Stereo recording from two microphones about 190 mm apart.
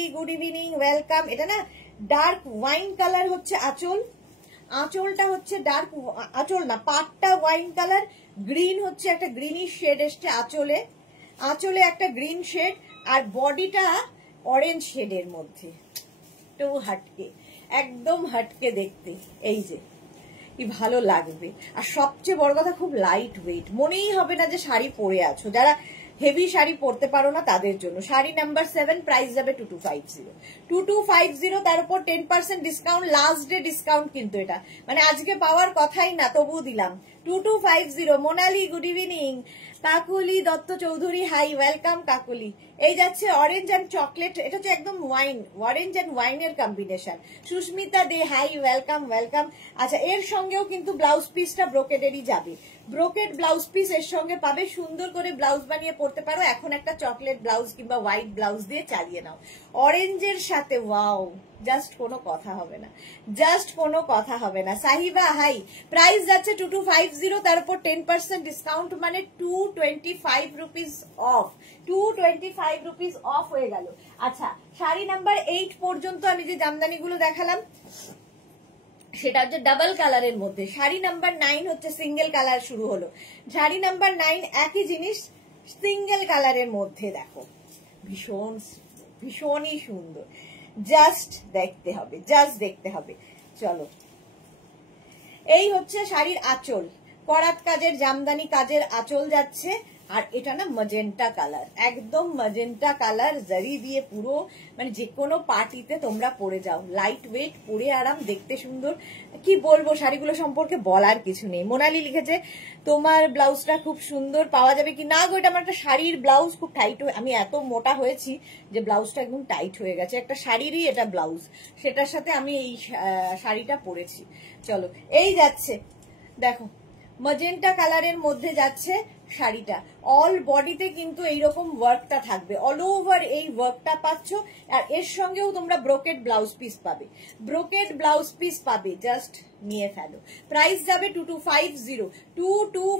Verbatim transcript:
Good evening, welcome. এটা না dark wine colour হচ্ছে আঁচল, আঁচলটা হচ্ছে ডার্ক, আঁচল না পাটটা ওয়াইন কালার, গ্রিন হচ্ছে একটা গ্রিনিশ শেড এসছে আঁচলে, আঁচলে একটা গ্রিন শেড, আর বডিটা অরেঞ্জ শেডের মধ্যে, তো হাটকে একদম হাটকে দেখতে, এই যে কি ভালো লাগবে। আর সবচেয়ে বড় কথা খুব লাইট ওয়েট, মনেই হবে না যে শাড়ি পরে আছো। যারা হেভি শাড়ি পরতে পারো না তাদের জন্য শাড়ি নাম্বার সেভেন, প্রাইস যাবে two two five zero two two five zero তার উপর ten percent discount, last day discount কিন্তু এটা, মানে আজকে পাওয়ার কথাই না, তবুও দিলাম two two five zero. Monali good evening, Kakuli Dutta Chowdhury high, welcome Kakuli. এই যাচ্ছে অরেঞ্জ অ্যান্ড চকলেট, এটা হচ্ছে একদম wine, orange and ওয়াইনের combination. Susmita they high, welcome welcome. আচ্ছা, এর সঙ্গেও কিন্তু ব্লাউজ পিসটা ব্রোকেডেরই যাবে, ব্রোকেড ব্লাউজ পিস এর সঙ্গে পাবে, সুন্দর করে ব্লাউজ বানিয়ে পড়তে পারো। এখন একটা চকলেট ব্লাউজ কিংবা হোয়াইট ব্লাউজ দিয়ে চালিয়ে নাও অরেঞ্জের সাথে, ওয়াও, জাস্ট কোনো কথা হবে না, জাস্ট কোনো কথা হবে না। সাহিবা হাই, প্রাইস যাচ্ছে টু টু ফাইভ জিরো তার উপর টেন পার্সেন্ট ডিসকাউন্ট, মানে two twenty five rupees of, two twenty five rupees of হয়ে গেল। আচ্ছা, শাড়ি নাম্বার এইট পর্যন্ত আমি যে জামদানিগুলো দেখালাম সেটা হচ্ছে ডাবল কালারের মধ্যে। শাড়ি নাম্বার নাইন হচ্ছে সিঙ্গেল কালার শুরু হলো, শাড়ি নাম্বার নাইন একই জিনিস সিঙ্গেল কালারের মধ্যে, দেখো ভীষণ ভীষণই সুন্দর, জাস্ট দেখতে হবে, জাস্ট দেখতে হবে। চলো, এই হচ্ছে শাড়ির আঁচল, করাত কাজের জামদানি কাজের আঁচল যাচ্ছে, আর এটা না ম্যাজেন্টা কালার, একদম ম্যাজেন্টা কালার, জারি দিয়ে পুরো, মানে যে কোনো পার্টিতে তোমরা পরে যাও, লাইট ওয়েট, পরে আরাম, দেখতে সুন্দর। কি বলবো, শাড়িগুলো সম্পর্কে বলার কিছু নেই। মোনালি লিখেছে তোমার ব্লাউজটা খুব সুন্দর, পাওয়া যাবে কি? না গো, এটা আমার একটা শাড়ির ব্লাউজ, খুব টাইট, আমি এত মোটা হয়েছি যে ব্লাউজটা একদম টাইট হয়ে গেছে, একটা শাড়িরই এটা ব্লাউজ, সেটার সাথে আমি এই শাড়িটা পরেছি। চলো, এই যাচ্ছে দেখো ম্যাজেন্টা কালারের মধ্যে যাচ্ছে শাড়িটা, অল বডিতে কিন্তু এইরকম ওয়ার্কটা থাকবে, অল ওভার এই ওয়ার্কটা পাচ্ছ, আর এর সঙ্গেও তোমরা ব্রোকেড ব্লাউজ পিস পাবে, ব্রোকেড ব্লাউজ পিস পাবে, জাস্ট নিয়ে ফেলো। প্রাইস যাবে two two five zero two two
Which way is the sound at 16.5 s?
20° left (ahead or behind).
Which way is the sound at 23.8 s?
20° left (ahead or behind).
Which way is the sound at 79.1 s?
20° left (ahead or behind).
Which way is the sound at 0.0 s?
20° left (ahead or behind).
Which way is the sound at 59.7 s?
20° left (ahead or behind).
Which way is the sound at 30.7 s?
20° left (ahead or behind).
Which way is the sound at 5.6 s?
20° left (ahead or behind).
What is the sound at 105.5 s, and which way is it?
A woman's voice, 20° left (ahead or behind).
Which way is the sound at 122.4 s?
20° left (ahead or behind).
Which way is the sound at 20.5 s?
20° left (ahead or behind).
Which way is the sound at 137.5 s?
20° left (ahead or behind).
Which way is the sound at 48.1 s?
20° left (ahead or behind).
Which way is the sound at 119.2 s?
20° left (ahead or behind).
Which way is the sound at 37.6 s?
20° left (ahead or behind).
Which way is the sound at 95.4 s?
20° left (ahead or behind).